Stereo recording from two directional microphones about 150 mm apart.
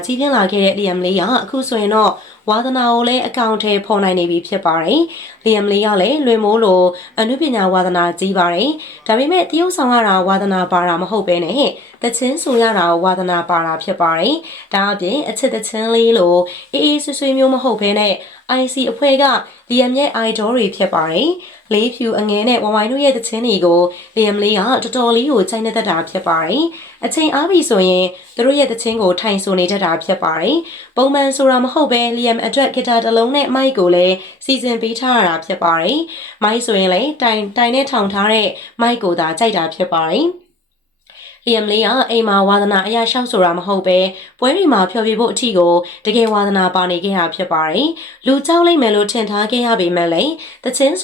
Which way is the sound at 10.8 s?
20° left (ahead or behind).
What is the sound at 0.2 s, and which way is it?
Speech, 20° left (ahead or behind).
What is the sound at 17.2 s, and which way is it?
Speech, 20° left (ahead or behind).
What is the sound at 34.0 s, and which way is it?
A woman's voice, 20° left (ahead or behind).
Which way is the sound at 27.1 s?
15° left (ahead or behind).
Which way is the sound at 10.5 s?
Centre (ahead or behind).